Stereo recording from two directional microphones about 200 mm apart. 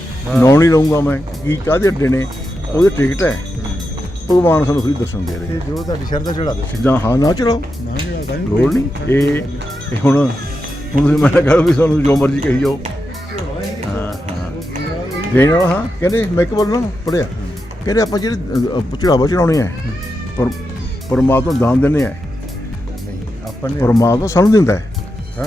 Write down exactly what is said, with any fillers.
ਨੌ ਨਹੀਂ ਲਊਂਗਾ ਮੈਂ ਕੀ ਕਾਹਦੇ ਅੱਡੇ ਨੇ ਉਹਦੇ ਟਿਕਟ ਹੈ ਭਗਵਾਨ ਸਾਨੂੰ ਖੁਦ ਦੱਸਣ ਦੇ ਰਹੇ ਜੋ ਤੁਹਾਡੀ ਸ਼ਰਧਾ ਚੜਾ ਦਿਓ ਸਿੱਧਾ ਹਾਂ ਨਾ ਚਲਾਓ ਲੋੜ ਨਹੀਂ ਇਹ ਹੁਣ ਹੁਣ ਤੁਸੀਂ ਮੈਂ ਕਹੋ ਵੀ ਸਾਨੂੰ ਜੋ ਮਰਜ਼ੀ ਕਹੀ ਜਾਓ ਹਾਂ ਹਾਂ ਦੇਣ ਵਾਲਾ ਹਾਂ ਕਹਿੰਦੇ ਮੈਂ ਇੱਕ ਬੋਲਣਾ ਪੜ੍ਹਿਆ ਕਹਿੰਦੇ ਆਪਾਂ ਜਿਹੜੇ ਚੜਾਵਾ ਚੜਾਉਣੇ ਹੈ ਪਰ ਪਰਮਾਤਮਾ ਦਾਨ ਦਿੰਦੇ ਹੈ ਨਹੀਂ ਆਪਾਂ ਪਰਮਾਤਮਾ ਸਾਨੂੰ ਦਿੰਦਾ ਹੈ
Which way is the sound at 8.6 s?
10° left (ahead or behind).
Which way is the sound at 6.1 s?
20° left (ahead or behind).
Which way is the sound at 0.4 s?
15° left (ahead or behind).